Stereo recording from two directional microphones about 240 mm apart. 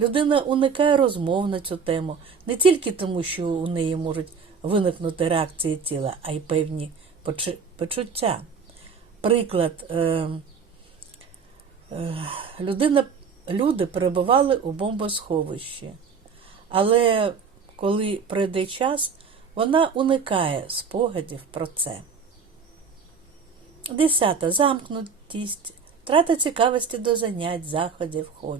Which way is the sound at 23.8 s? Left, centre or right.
Right.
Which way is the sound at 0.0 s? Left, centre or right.
Right.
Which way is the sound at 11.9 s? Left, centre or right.
Right.